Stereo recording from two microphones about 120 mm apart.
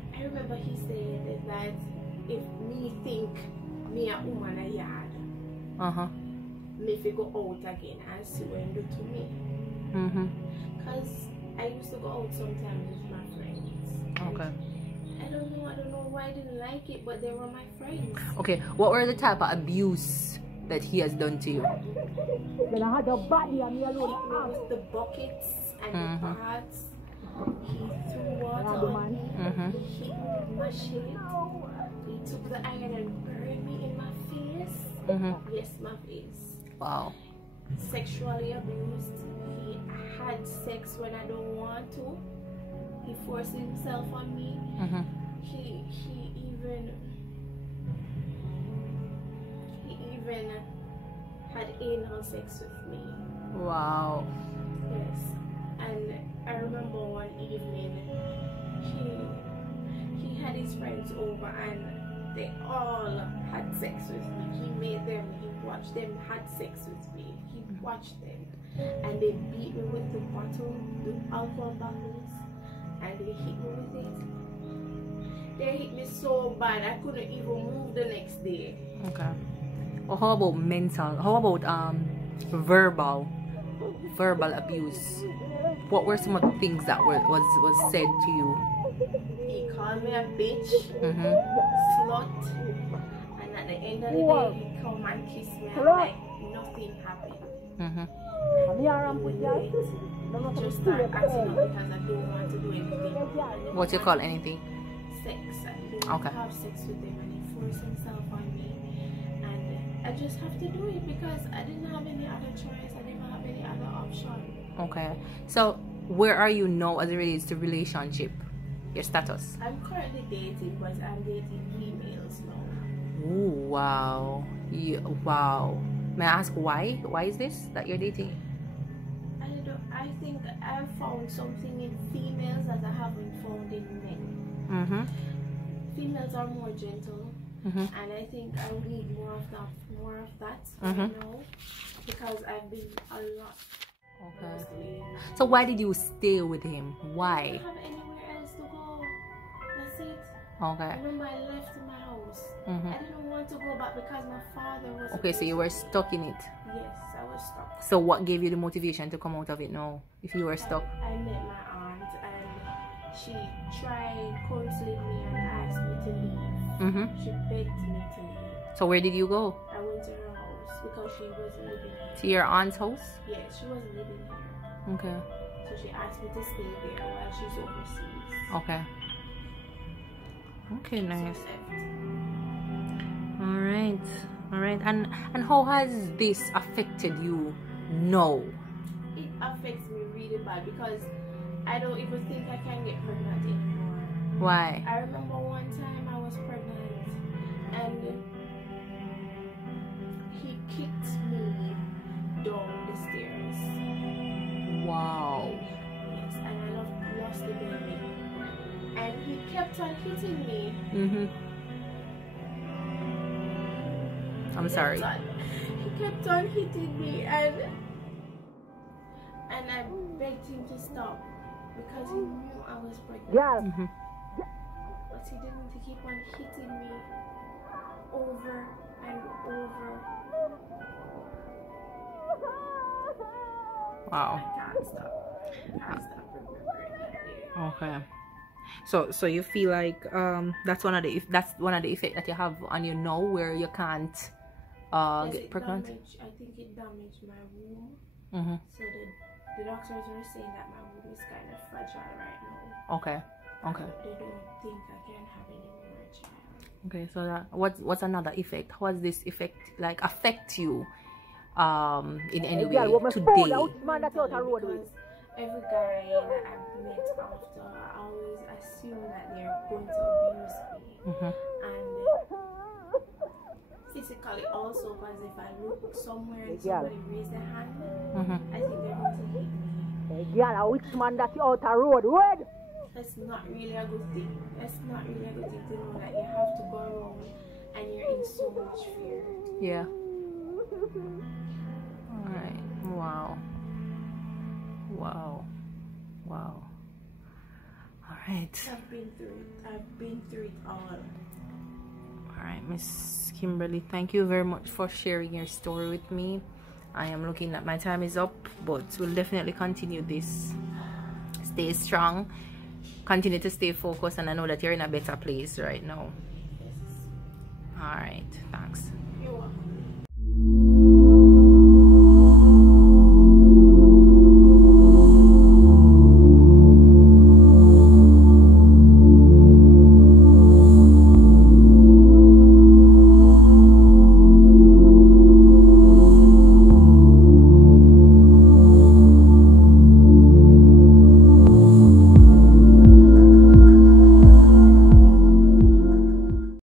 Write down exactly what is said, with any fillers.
I remember he said that if me think me a woman a yard, uh-huh. me if go out again and see what you do to me. Mm-hmm. Cause I used to go out sometimes with my friends. Okay. I don't know, I don't know why I didn't like it, but they were my friends. Okay, what were the type of abuse that he has done to you? When I had the body on me alone with the buckets and mm-hmm. the pots, he threw water on me, mm-hmm. he hit my shit, he took the iron and burned me in my face. Mm-hmm. Yes, my face. Wow. Sexually abused. He had sex when I don't want to. He forced himself on me. Mm-hmm. He he even he even had anal sex with me. Wow. Yes. And I remember one evening he he had his friends over and they all had sex with me. He made them, he watched them had sex with me. He watched them and they beat me with the bottle, the alcohol bottles, and they hit me with it. They hit me so bad I couldn't even move the next day. Okay. Well, how about mental? How about um verbal verbal abuse? What were some of the things that were was was said to you? He called me a bitch, mm-hmm. slut, and at the end of the day he come and kiss me and like nothing happened. Mm-hmm. He just start acting up because I don't want to do anything. What you call anything? Sex. I don't okay. have sex with him and he forced himself on me. And I just have to do it because I didn't have any other choice. I didn't have any other option. Okay. So where are you now as it relates to relationship? Your status? I'm currently dating, but I'm dating females now. Ooh, wow. You, wow. May I ask why? Why is this that you're dating? I don't. I think I've found something in females that I haven't found in men. Mm-hmm. Females are more gentle, mm-hmm. and I think I need more of that. More of that, mm-hmm. right now, because I've been a lot. Okay. Mostly. So why did you stay with him? Why? I don't have anywhere else to go. That's it. Okay. Remember, I left my house. Mm-hmm. I didn't want to go back because my father was. Okay, so you were stuck in it. Yes, I was stuck. So what gave you the motivation to come out of it now? If you were stuck. I, I met my aunt and she tried counseling me and asked me to leave. Mm-hmm. She begged me to leave. So where did you go? I went to her house because she wasn't living here. To your aunt's house? Yes, she wasn't living here. Okay. So she asked me to stay there while she's overseas. Okay. Okay, nice. All right, all right. And and how has this affected you now? It affects me really bad because I don't even think I can get pregnant anymore. Why? I remember one time I was pregnant and he kicked me down the stairs. Wow. Yes, and I lost the baby. And he kept on hitting me. Mm-hmm. I'm he sorry. On, he kept on hitting me and and I begged him to stop because he knew I was pregnant. Yeah. Mm-hmm. But he didn't. He kept on hitting me over and over. Wow. I can't stop. I can't stop remembering that day. Okay. So so you feel like um that's one of the if that's one of the effects that you have on you now where you can't uh yes, get pregnant? Damaged, I think it damaged my womb. Mm-hmm. So the the doctors were saying that my womb is kind of fragile right now. Okay. Okay. They don't think I can have any more child. Okay, so that what what's another effect? How does this effect like affect you um in any way today? Because every guy that I've met after, I always assume that they're going to abuse me. Mm-hmm. And physically also, because if I look somewhere and somebody raise their hand, mm-hmm. I think they're going to hit me. Yeah, which man that you out the road, road? That's not really a good thing. That's not really a good thing to know that you have to go around and you're in so much fear. Yeah. Alright. Wow. Wow. Wow. Alright. I've been through it. I've been through it all. Alright, Miss Kimberly, thank you very much for sharing your story with me. I am looking at my time is up, but we'll definitely continue this. Stay strong. Continue to stay focused, and I know that you're in a better place right now. Alright, thanks. You're welcome.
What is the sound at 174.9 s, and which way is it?
Speech, 20° left (ahead or behind).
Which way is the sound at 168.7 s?
20° left (ahead or behind).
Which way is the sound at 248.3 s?
40° left (ahead or behind).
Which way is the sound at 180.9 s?
5° right (ahead or behind).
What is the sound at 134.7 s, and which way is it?
Speech, 20° left (ahead or behind).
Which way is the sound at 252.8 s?
30° left (ahead or behind).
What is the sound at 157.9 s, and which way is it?
Speech, 20° left (ahead or behind).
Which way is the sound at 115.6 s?
25° left (ahead or behind).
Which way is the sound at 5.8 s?
15° left (ahead or behind).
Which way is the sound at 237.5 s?
10° left (ahead or behind).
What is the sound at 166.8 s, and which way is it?
Speech, 30° left (ahead or behind).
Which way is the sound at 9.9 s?
25° left (ahead or behind).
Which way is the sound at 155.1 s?
30° left (ahead or behind).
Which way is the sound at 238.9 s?
Centre (ahead or behind).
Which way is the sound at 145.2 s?
30° left (ahead or behind).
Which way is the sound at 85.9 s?
25° left (ahead or behind).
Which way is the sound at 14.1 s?
15° left (ahead or behind).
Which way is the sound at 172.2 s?
20° left (ahead or behind).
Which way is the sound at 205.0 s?
15° left (ahead or behind).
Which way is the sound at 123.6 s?
25° left (ahead or behind).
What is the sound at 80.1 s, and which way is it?
A woman's voice, 25° left (ahead or behind).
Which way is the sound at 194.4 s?
25° left (ahead or behind).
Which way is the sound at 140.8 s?
15° left (ahead or behind).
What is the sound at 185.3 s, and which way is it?
A woman's voice, 25° left (ahead or behind).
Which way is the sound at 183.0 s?
15° right (ahead or behind).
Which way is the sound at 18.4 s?
25° left (ahead or behind).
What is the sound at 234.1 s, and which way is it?
Speech, 20° left (ahead or behind).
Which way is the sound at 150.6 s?
30° left (ahead or behind).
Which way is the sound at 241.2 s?
15° left (ahead or behind).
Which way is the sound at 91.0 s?
25° left (ahead or behind).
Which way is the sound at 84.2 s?
25° left (ahead or behind).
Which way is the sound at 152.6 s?
35° left (ahead or behind).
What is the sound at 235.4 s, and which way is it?
Speech, centre (ahead or behind).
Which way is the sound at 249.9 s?
15° right (ahead or behind).